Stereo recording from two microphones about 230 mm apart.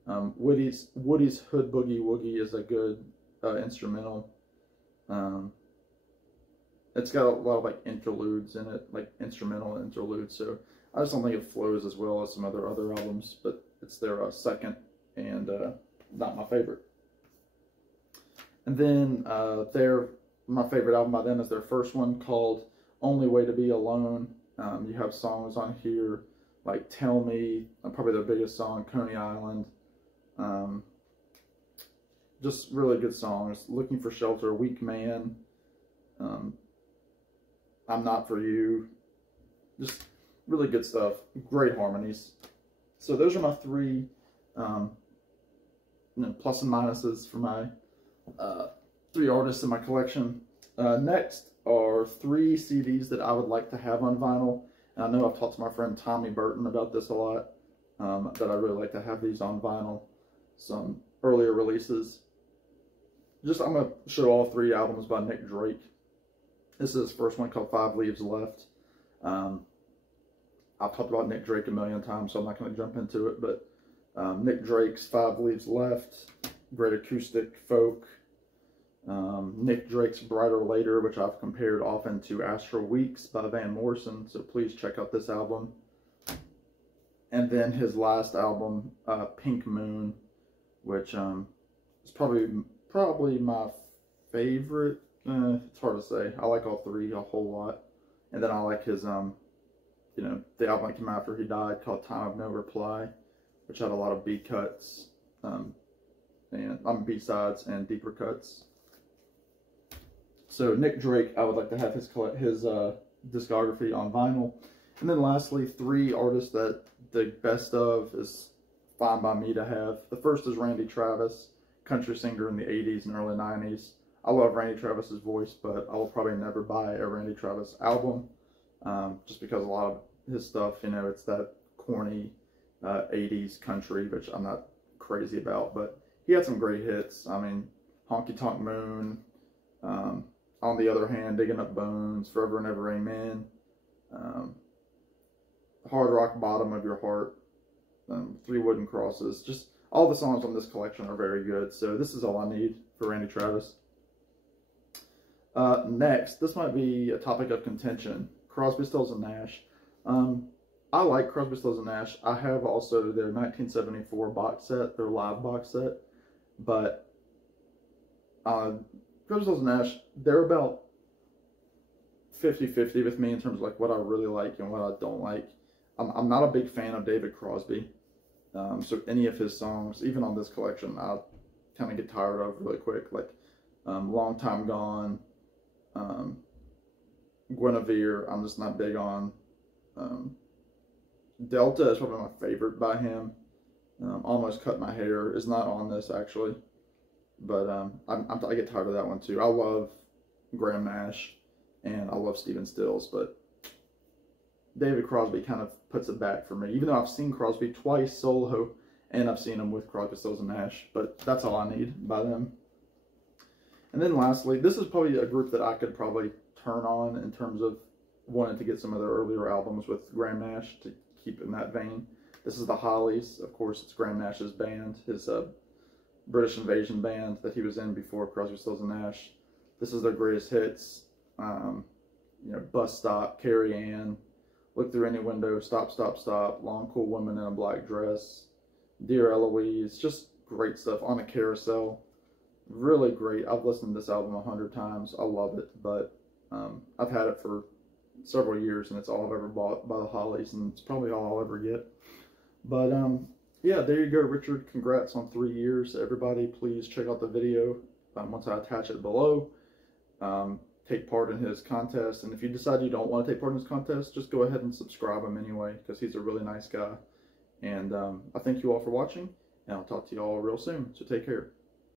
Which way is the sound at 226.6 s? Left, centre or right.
Centre.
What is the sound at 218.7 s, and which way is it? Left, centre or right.
Speech, centre.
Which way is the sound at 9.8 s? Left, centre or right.
Centre.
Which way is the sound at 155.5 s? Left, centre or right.
Centre.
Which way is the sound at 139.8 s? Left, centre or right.
Centre.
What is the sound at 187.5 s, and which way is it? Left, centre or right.
Speech, centre.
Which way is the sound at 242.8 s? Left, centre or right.
Centre.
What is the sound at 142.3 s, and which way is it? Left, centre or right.
Speech, centre.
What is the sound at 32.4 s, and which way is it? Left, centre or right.
Speech, centre.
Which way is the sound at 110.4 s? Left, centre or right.
Centre.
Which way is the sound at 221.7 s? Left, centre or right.
Centre.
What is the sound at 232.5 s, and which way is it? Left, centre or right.
Speech, centre.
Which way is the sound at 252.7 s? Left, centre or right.
Centre.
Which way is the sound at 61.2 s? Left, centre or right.
Centre.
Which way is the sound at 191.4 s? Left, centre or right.
Centre.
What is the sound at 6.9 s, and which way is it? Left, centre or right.
Speech, centre.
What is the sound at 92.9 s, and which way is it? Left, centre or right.
Speech, centre.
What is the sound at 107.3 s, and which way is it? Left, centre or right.
Speech, centre.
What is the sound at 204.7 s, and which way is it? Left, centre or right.
Speech, centre.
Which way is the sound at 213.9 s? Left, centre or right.
Centre.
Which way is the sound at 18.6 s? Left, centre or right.
Centre.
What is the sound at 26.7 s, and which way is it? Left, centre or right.
Speech, centre.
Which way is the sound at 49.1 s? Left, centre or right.
Centre.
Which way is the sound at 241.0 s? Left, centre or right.
Centre.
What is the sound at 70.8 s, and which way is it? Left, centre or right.
Speech, centre.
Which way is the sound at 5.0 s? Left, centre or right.
Centre.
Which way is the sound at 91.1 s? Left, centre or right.
Centre.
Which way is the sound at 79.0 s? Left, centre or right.
Centre.